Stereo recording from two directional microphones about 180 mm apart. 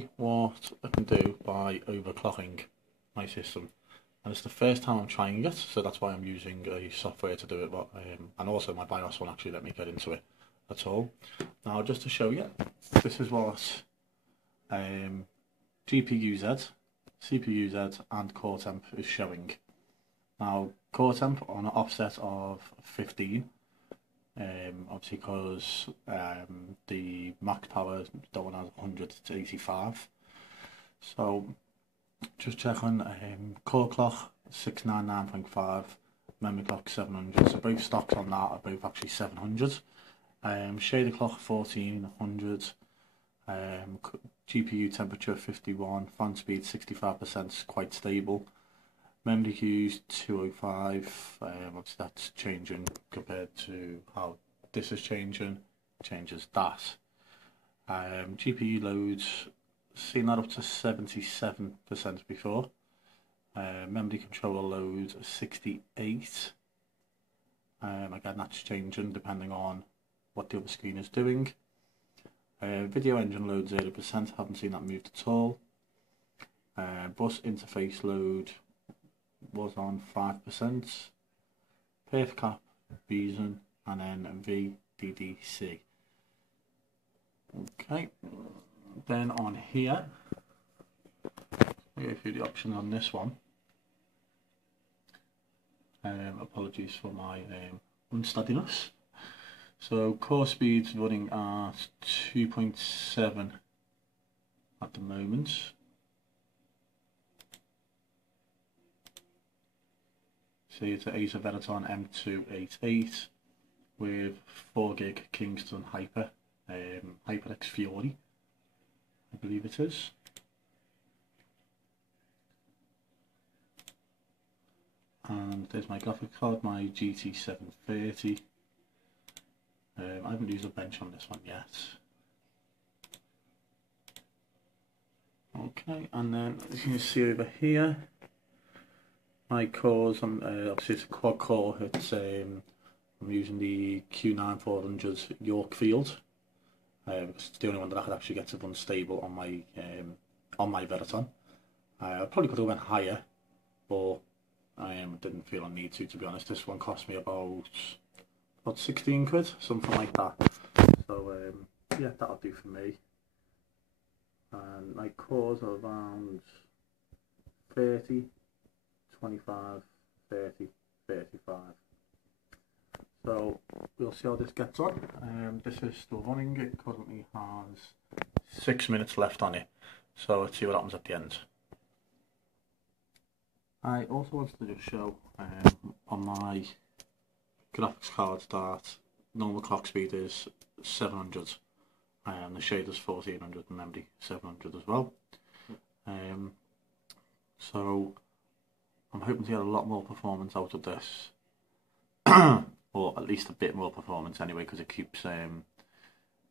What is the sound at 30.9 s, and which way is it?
Speech, 30° right (ahead or behind).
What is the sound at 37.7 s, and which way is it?
Speech, 15° right (ahead or behind).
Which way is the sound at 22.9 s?
30° right (ahead or behind).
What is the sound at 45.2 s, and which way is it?
Speech, 35° right (ahead or behind).